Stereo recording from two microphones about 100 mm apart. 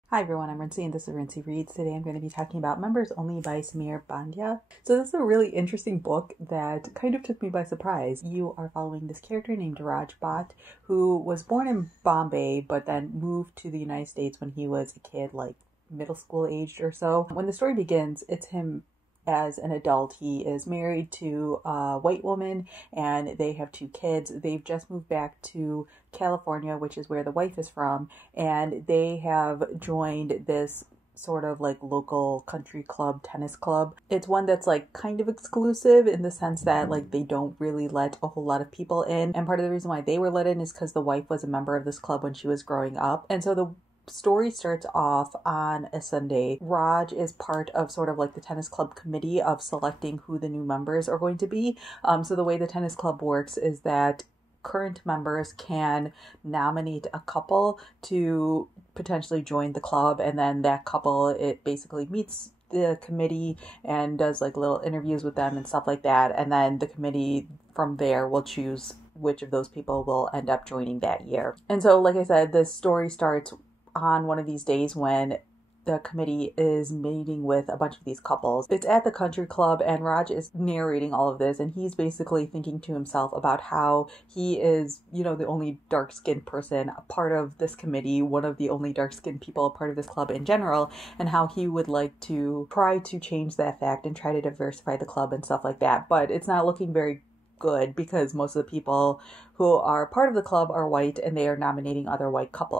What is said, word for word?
Hi everyone, I'm Rincey and this is Rincey Reads. Today I'm going to be talking about Members Only by Sameer Bandya. So this is a really interesting book that kind of took me by surprise. You are following this character named Raj Bhatt, who was born in Bombay but then moved to the United States when he was a kid, like middle school aged or so. When the story begins, it's him as an adult. He is married to a white woman and they have two kids. They've just moved back to California, which is where the wife is from, and they have joined this sort of like local country club, tennis club. It's one that's like kind of exclusive in the sense that like they don't really let a whole lot of people in, and part of the reason why they were let in is because the wife was a member of this club when she was growing up. And so the story starts off on a Sunday. Raj is part of sort of like the tennis club committee of selecting who the new members are going to be. Um, so the way the tennis club works is that current members can nominate a couple to potentially join the club, and then that couple, it basically meets the committee and does like little interviews with them and stuff like that, and then the committee from there will choose which of those people will end up joining that year. And so like I said, the story starts on one of these days when the committee is meeting with a bunch of these couples. It's at the country club and Raj is narrating all of this, and he's basically thinking to himself about how he is, you know, the only dark-skinned person, a part of this committee, one of the only dark-skinned people, a part of this club in general, and how he would like to try to change that fact and try to diversify the club and stuff like that. But it's not looking very good because most of the people who are part of the club are white and they are nominating other white couples.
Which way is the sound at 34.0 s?
5° right (ahead or behind).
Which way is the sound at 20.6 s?
20° right (ahead or behind).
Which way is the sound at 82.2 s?
5° left (ahead or behind).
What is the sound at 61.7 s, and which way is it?
Speech, 5° left (ahead or behind).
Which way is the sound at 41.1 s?
Centre (ahead or behind).